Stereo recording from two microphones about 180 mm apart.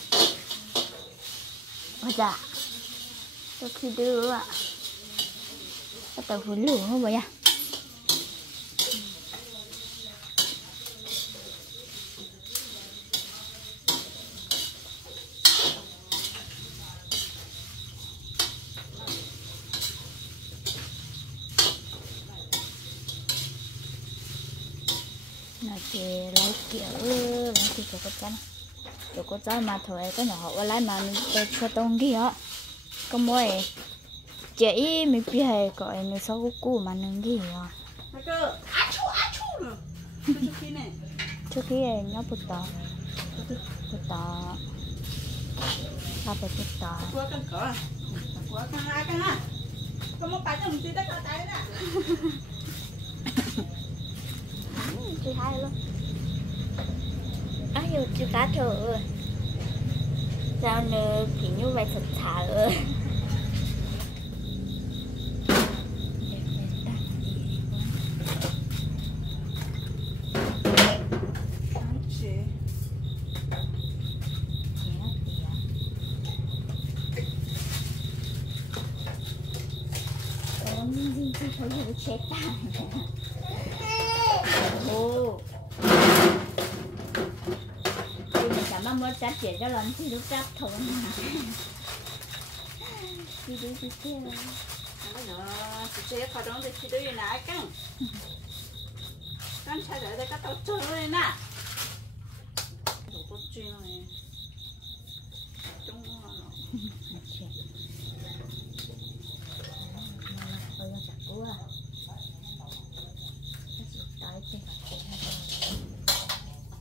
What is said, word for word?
Ôi dạ tôi khi đưa ạ cái tàu phun lửa không vậy à nó chỉ lấy kiểu lấy kiểu chỗ có chân chỗ có chân mà thôi cái nhỏ họ lấy mà tôi cho tông kia á có mỗi chỉ mình biết hay gọi người sau của cô mà nâng gì rồi trước khi nhóc bút tỏ bút tỏ ba bút tỏ quá căng cỡ quá căng hai căng ha không có phải cho mình tay tay đó chị hai luôn ai yêu chị cá thở sao nữa thì như vậy thật thà rồi thấy nó chết ta ô đây mình cảm ơn mất chát chuyện cho lắm thì lúc chát thôi đi đi đi theo cái nó sẽ khó đóng được khi đối với nãy căng căng sai rồi đây các tao chơi rồi nè đồ có chuyện này chúng nó ủa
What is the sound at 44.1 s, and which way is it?
Speech, 20° left (ahead or behind).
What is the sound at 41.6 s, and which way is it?
Speech, 10° left (ahead or behind).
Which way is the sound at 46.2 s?
5° left (ahead or behind).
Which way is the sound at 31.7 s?
Centre (ahead or behind).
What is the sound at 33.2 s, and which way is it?
Speech, 5° left (ahead or behind).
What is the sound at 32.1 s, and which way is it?
Speech, 20° right (ahead or behind).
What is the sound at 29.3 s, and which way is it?
Speech, 15° left (ahead or behind).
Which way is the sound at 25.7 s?
10° left (ahead or behind).